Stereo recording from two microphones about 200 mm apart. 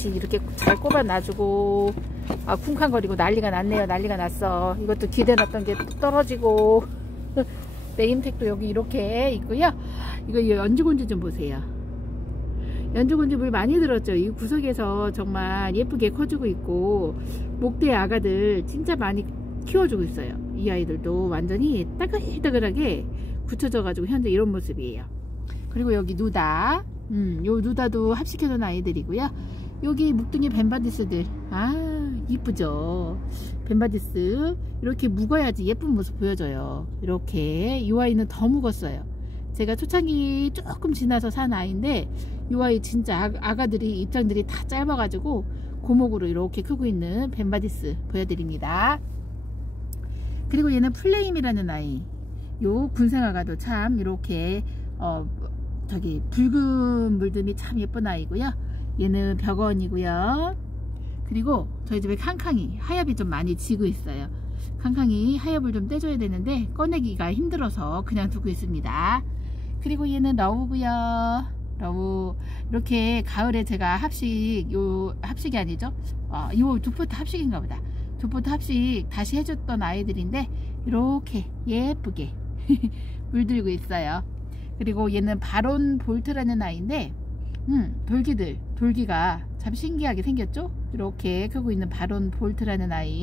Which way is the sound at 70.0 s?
Centre (ahead or behind).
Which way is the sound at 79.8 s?
Centre (ahead or behind).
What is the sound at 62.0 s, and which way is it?
A woman's voice, 5° right (ahead or behind).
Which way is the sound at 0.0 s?
10° left (ahead or behind).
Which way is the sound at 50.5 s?
15° left (ahead or behind).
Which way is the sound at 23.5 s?
10° left (ahead or behind).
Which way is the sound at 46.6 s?
15° left (ahead or behind).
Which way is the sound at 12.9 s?
10° left (ahead or behind).